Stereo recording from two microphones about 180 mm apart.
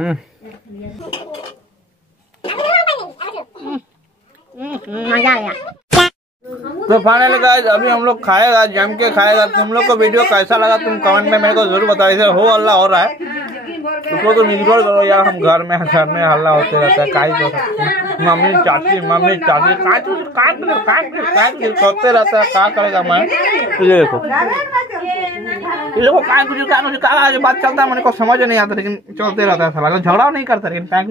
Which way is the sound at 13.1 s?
60° left (ahead or behind).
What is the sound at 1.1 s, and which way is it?
Dishes, 30° left (ahead or behind).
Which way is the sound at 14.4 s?
20° right (ahead or behind).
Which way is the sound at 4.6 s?
10° right (ahead or behind).